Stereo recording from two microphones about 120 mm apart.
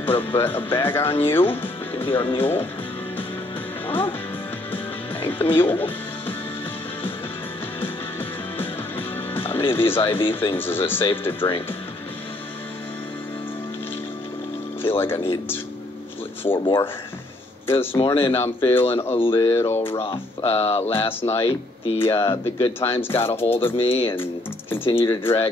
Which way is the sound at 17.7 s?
20° left (ahead or behind).